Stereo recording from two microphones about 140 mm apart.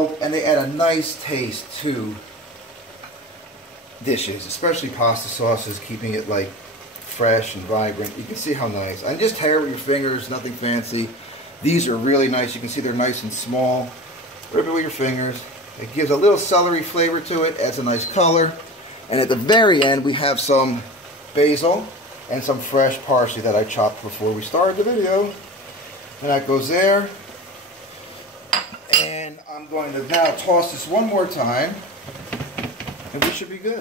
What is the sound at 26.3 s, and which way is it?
Speech, 75° left (ahead or behind).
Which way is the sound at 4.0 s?
55° left (ahead or behind).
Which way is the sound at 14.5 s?
55° left (ahead or behind).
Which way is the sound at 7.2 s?
55° left (ahead or behind).